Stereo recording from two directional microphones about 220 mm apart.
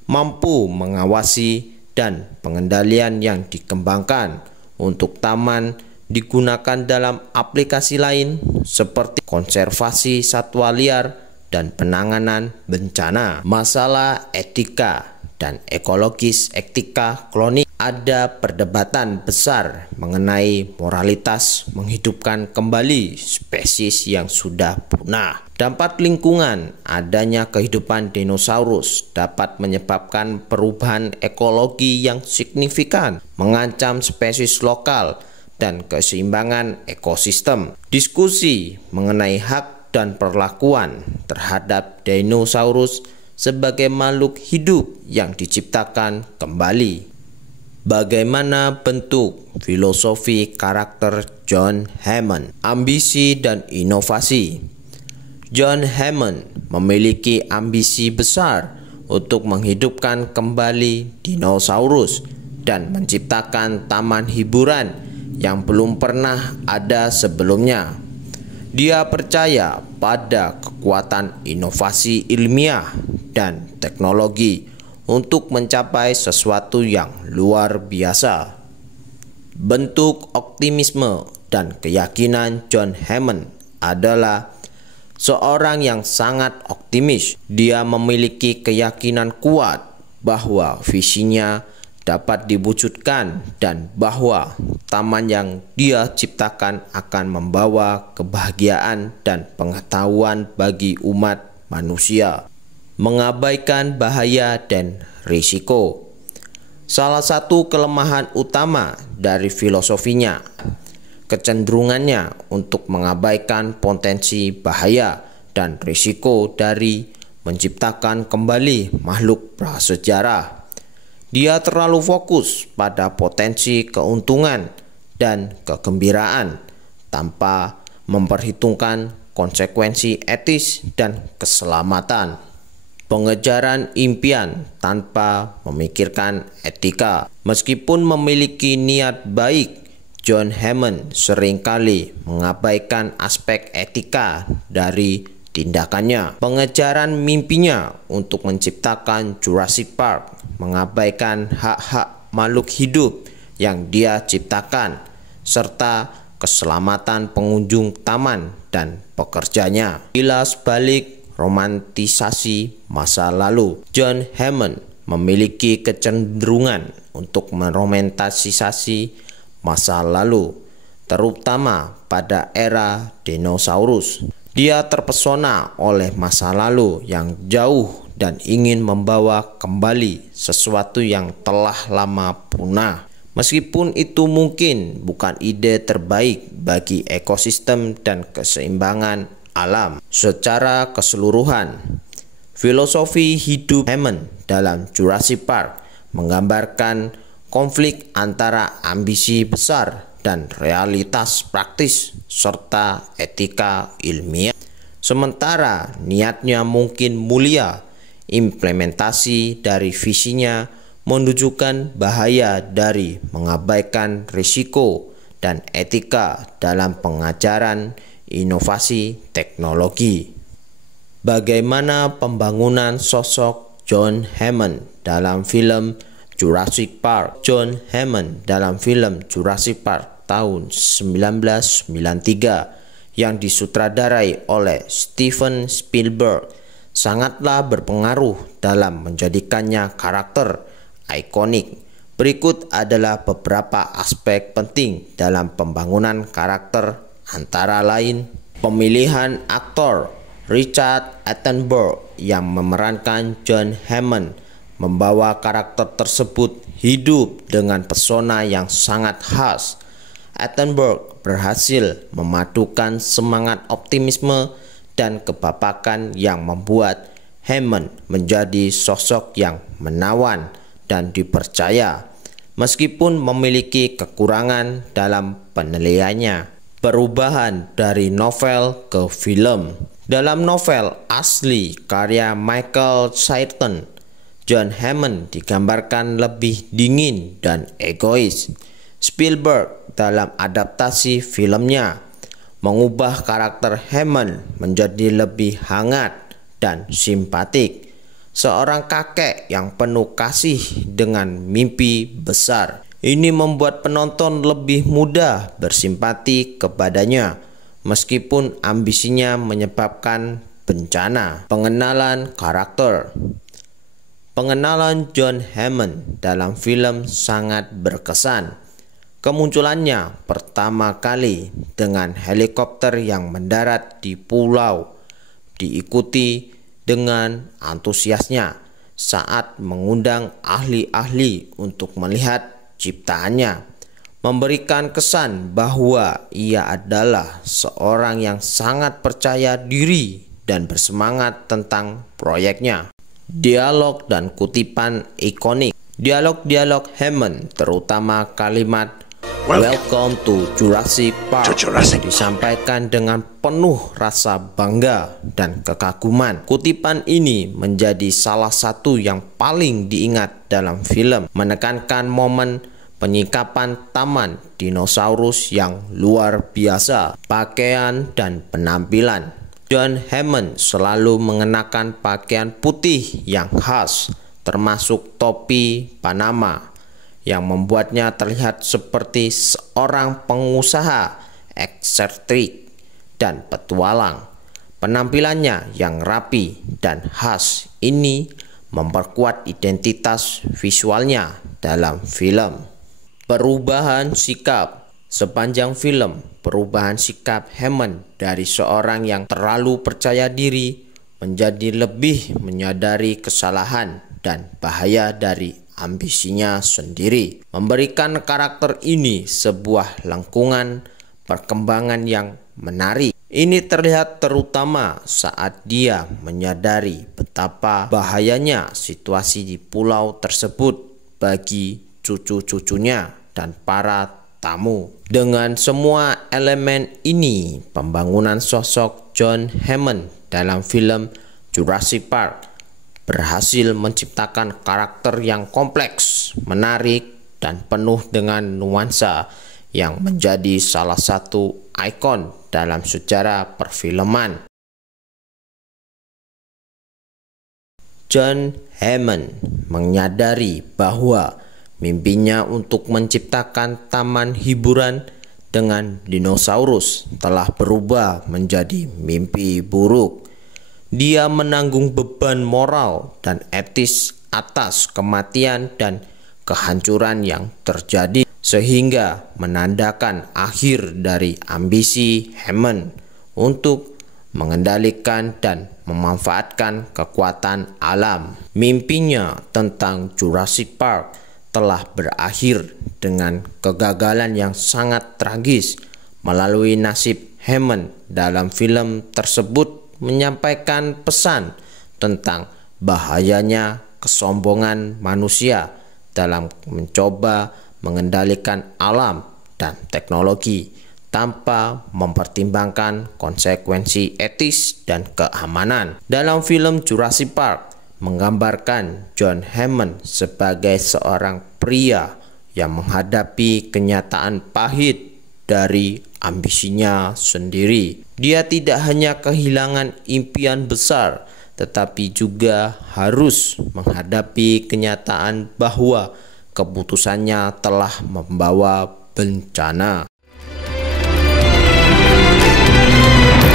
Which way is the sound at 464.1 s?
45° right (ahead or behind).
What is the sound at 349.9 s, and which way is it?
A man's voice, 40° right (ahead or behind).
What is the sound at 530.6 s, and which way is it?
Music, centre (ahead or behind).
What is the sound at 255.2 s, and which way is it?
Speech, 40° right (ahead or behind).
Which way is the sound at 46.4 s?
40° right (ahead or behind).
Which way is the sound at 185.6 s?
40° right (ahead or behind).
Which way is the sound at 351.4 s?
Centre (ahead or behind).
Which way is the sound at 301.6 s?
40° right (ahead or behind).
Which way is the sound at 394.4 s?
40° right (ahead or behind).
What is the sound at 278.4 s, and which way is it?
A man's voice, 40° right (ahead or behind).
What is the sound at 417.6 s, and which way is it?
Speech, 45° right (ahead or behind).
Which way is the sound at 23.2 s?
40° right (ahead or behind).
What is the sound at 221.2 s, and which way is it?
A man's voice, 40° right (ahead or behind).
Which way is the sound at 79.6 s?
40° right (ahead or behind).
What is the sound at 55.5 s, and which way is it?
A man's voice, 40° right (ahead or behind).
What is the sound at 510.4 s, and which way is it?
Speech, 40° right (ahead or behind).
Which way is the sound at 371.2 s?
35° right (ahead or behind).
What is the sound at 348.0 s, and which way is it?
A man's voice, 40° right (ahead or behind).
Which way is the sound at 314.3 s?
40° right (ahead or behind).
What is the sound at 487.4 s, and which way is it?
Speech, 40° right (ahead or behind).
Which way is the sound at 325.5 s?
40° right (ahead or behind).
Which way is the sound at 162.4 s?
40° right (ahead or behind).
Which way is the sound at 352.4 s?
40° right (ahead or behind).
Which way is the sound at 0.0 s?
40° right (ahead or behind).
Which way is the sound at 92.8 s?
40° right (ahead or behind).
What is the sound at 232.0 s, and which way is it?
A man's voice, 40° right (ahead or behind).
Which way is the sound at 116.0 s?
40° right (ahead or behind).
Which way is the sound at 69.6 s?
40° right (ahead or behind).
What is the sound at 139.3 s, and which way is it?
Speech, 40° right (ahead or behind).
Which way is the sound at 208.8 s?
40° right (ahead or behind).